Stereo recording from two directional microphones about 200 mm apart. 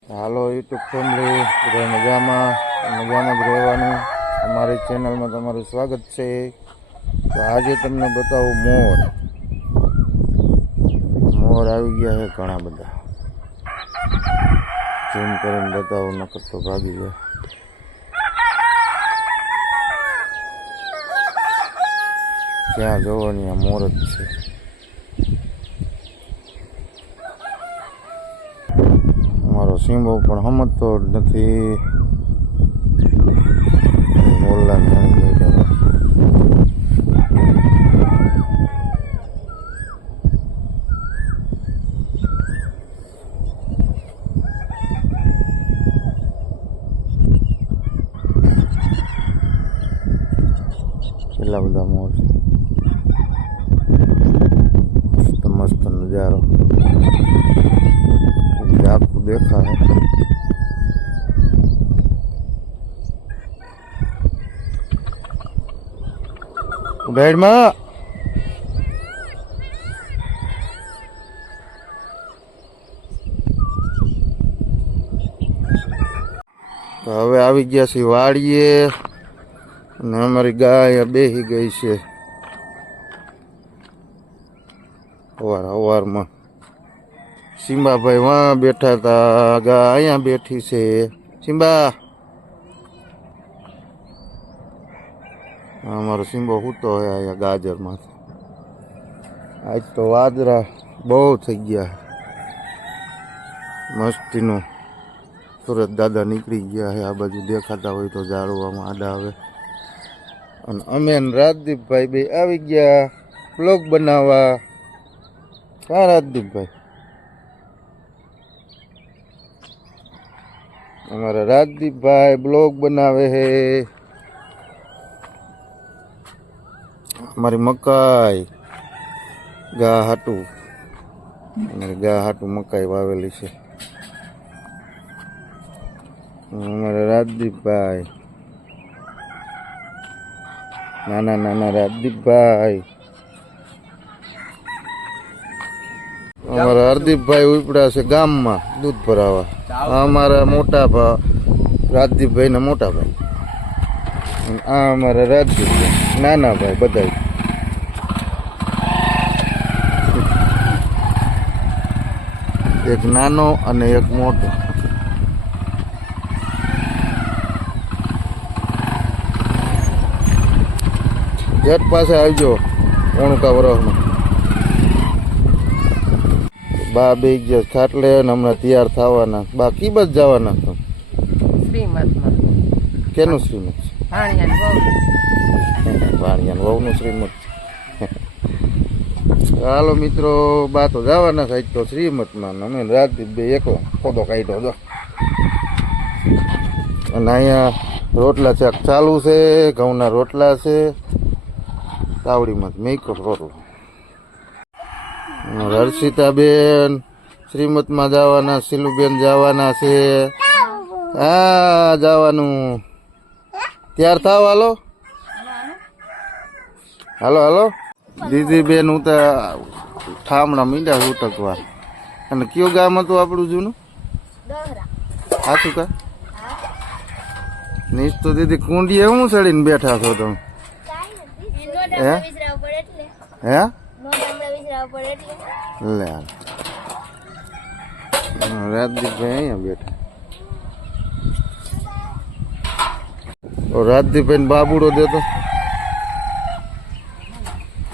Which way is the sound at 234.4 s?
20° left (ahead or behind).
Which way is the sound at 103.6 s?
Centre (ahead or behind).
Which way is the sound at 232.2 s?
65° left (ahead or behind).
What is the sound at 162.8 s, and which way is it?
Speech, centre (ahead or behind).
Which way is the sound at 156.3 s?
10° right (ahead or behind).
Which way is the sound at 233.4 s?
10° right (ahead or behind).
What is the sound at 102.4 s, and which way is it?
Chicken, 35° right (ahead or behind).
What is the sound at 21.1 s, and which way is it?
Chicken, 20° right (ahead or behind).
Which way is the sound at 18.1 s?
Centre (ahead or behind).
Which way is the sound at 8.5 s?
60° left (ahead or behind).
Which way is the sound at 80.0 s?
Centre (ahead or behind).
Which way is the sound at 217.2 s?
5° left (ahead or behind).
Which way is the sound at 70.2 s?
40° left (ahead or behind).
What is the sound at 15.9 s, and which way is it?
Speech, centre (ahead or behind).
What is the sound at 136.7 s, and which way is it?
A man's voice, 10° right (ahead or behind).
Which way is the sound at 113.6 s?
5° left (ahead or behind).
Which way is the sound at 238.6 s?
5° right (ahead or behind).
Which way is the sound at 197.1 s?
5° right (ahead or behind).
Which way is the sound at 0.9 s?
25° left (ahead or behind).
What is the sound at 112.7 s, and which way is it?
Fowl, 5° left (ahead or behind).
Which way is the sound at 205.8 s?
5° right (ahead or behind).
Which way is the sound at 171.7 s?
5° left (ahead or behind).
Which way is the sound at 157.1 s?
50° left (ahead or behind).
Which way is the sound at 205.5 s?
10° left (ahead or behind).